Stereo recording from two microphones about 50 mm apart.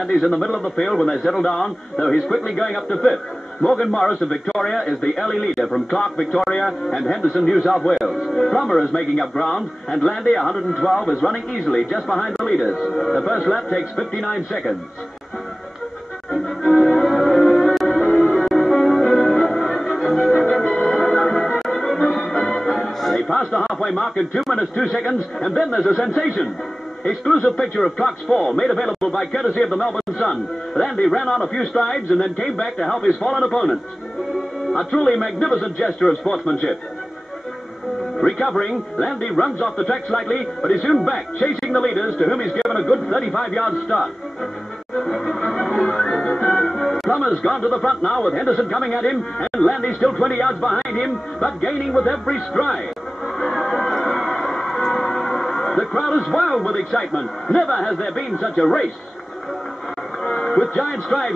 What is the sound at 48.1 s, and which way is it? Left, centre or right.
A man's voice, centre.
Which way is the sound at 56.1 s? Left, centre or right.
Centre.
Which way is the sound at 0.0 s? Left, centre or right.
Centre.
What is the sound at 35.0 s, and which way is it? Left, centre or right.
A man's voice, centre.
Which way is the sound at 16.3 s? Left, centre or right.
Centre.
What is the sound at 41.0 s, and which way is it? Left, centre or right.
Music, centre.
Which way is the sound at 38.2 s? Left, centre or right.
Centre.